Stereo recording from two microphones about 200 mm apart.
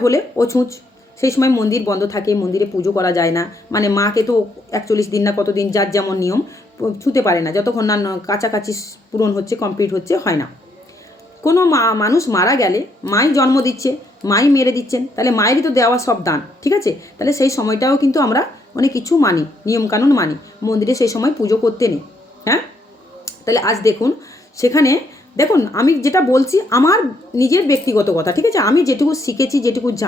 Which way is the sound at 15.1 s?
15° left (ahead or behind).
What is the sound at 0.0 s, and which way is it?
Speech, 15° left (ahead or behind).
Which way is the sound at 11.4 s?
15° left (ahead or behind).